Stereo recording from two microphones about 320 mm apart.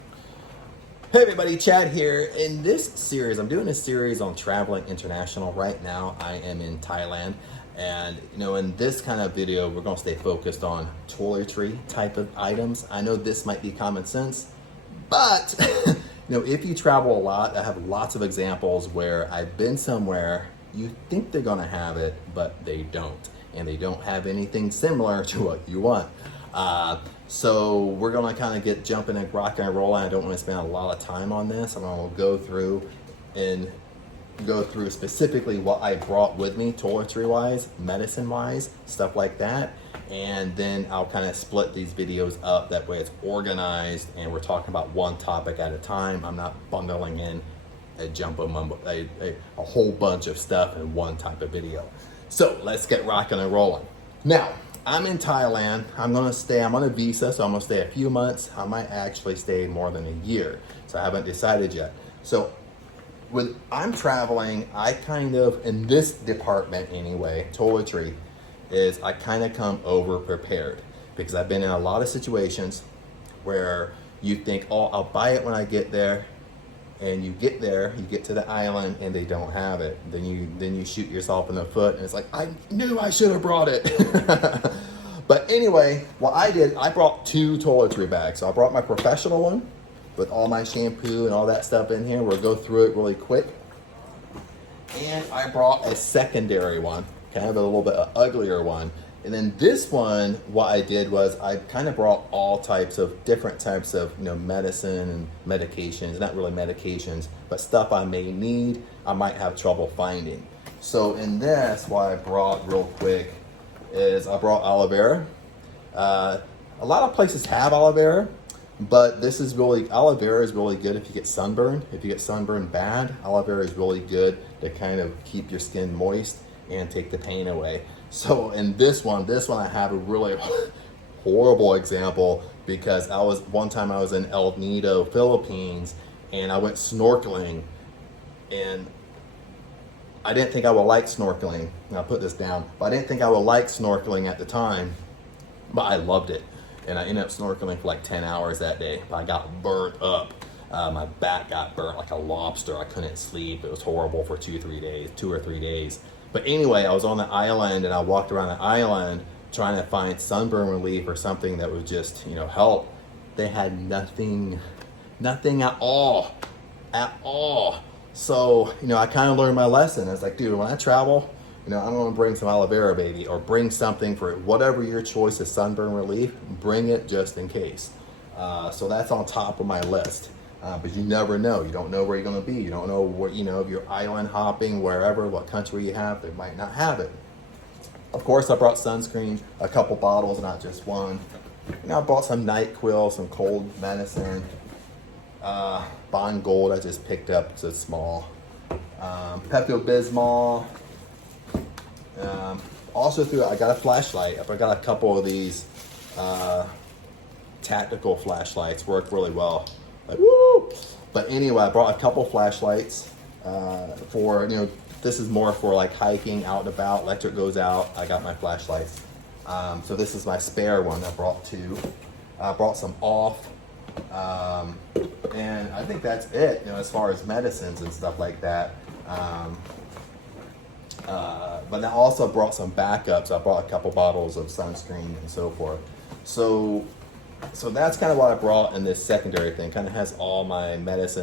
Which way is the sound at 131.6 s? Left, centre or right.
Centre.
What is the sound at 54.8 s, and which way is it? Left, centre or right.
Speech, centre.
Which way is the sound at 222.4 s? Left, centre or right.
Centre.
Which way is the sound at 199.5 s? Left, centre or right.
Centre.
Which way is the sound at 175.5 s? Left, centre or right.
Centre.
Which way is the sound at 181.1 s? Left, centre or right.
Centre.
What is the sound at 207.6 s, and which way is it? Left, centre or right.
Speech, centre.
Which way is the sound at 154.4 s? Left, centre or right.
Centre.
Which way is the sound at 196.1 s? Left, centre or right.
Centre.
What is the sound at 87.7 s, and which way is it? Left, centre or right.
Speech, centre.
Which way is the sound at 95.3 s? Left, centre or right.
Centre.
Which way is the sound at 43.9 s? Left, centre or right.
Centre.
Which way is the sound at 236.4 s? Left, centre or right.
Centre.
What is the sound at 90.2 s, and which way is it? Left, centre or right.
Speech, centre.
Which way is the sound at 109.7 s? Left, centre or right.
Centre.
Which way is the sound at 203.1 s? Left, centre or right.
Centre.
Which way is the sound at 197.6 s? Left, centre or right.
Centre.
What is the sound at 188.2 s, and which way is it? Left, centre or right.
A man's voice, centre.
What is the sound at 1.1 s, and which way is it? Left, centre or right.
Speech, centre.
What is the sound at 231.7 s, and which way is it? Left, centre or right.
Speech, centre.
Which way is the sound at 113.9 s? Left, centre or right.
Centre.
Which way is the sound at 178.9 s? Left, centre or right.
Centre.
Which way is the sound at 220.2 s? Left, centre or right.
Centre.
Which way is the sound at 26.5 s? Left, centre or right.
Centre.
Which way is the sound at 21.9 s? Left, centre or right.
Centre.